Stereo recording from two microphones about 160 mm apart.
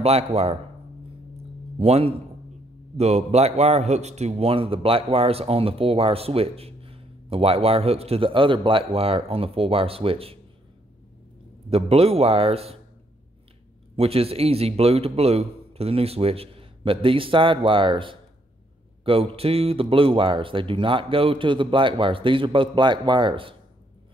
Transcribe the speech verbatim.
black wire. One, the black wire hooks to one of the black wires on the four wire switch. The white wire hooks to the other black wire on the four wire switch. The blue wires, which is easy, blue to blue to the new switch, but these side wires go to the blue wires. They do not go to the black wires. These are both black wires.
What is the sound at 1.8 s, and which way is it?
A man's voice, 40° right (ahead or behind).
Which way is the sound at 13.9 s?
40° right (ahead or behind).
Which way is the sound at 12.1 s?
40° right (ahead or behind).